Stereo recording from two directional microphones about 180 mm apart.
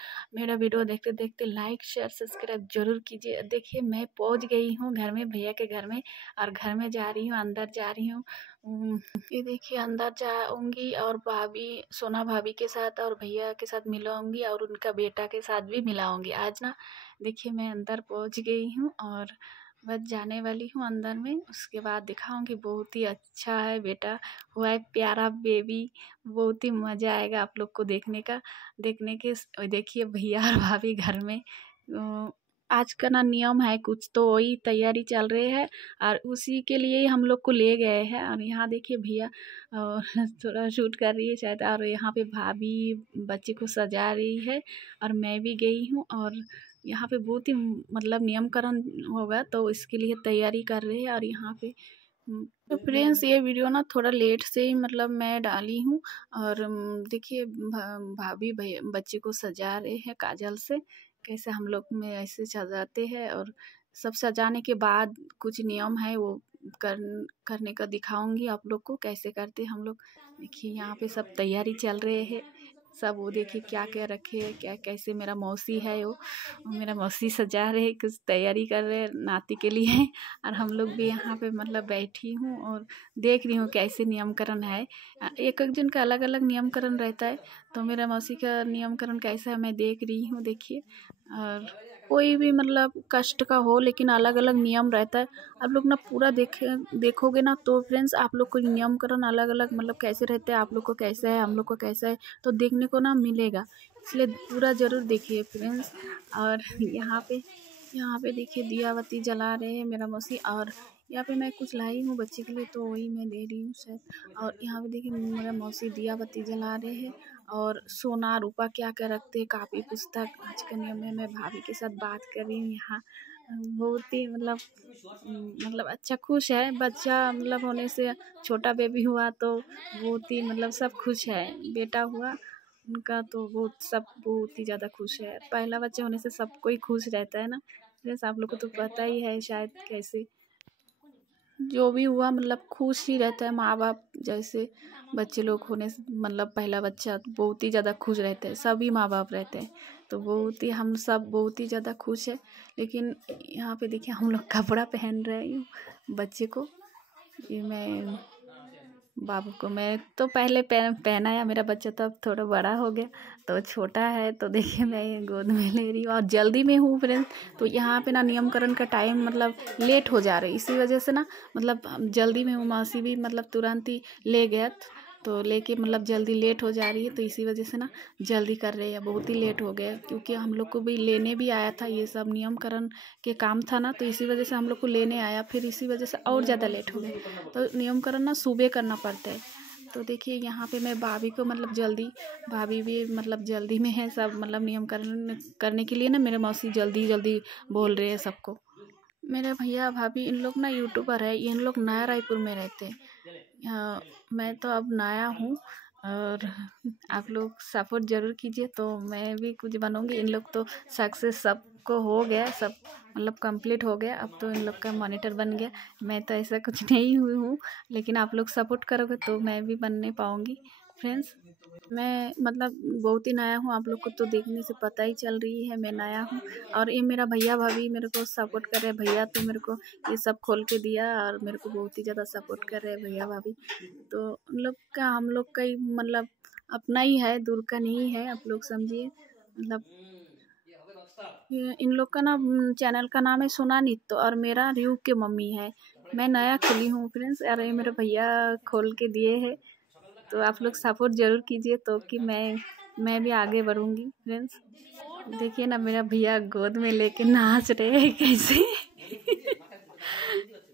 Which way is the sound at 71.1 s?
30° right (ahead or behind).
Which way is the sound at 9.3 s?
25° right (ahead or behind).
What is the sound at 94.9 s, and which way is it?
Speech, 25° right (ahead or behind).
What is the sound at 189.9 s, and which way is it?
Speech, 20° right (ahead or behind).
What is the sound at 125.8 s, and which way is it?
Speech, 25° right (ahead or behind).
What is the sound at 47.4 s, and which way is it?
Speech, 25° right (ahead or behind).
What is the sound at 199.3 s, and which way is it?
Speech, 20° right (ahead or behind).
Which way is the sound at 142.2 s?
20° right (ahead or behind).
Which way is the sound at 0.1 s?
25° right (ahead or behind).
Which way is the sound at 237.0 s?
20° right (ahead or behind).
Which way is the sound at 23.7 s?
25° right (ahead or behind).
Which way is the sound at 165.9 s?
20° right (ahead or behind).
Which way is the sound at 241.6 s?
25° right (ahead or behind).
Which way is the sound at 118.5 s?
20° right (ahead or behind).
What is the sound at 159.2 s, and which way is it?
Speech, 20° right (ahead or behind).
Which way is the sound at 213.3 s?
20° right (ahead or behind).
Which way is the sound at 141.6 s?
25° right (ahead or behind).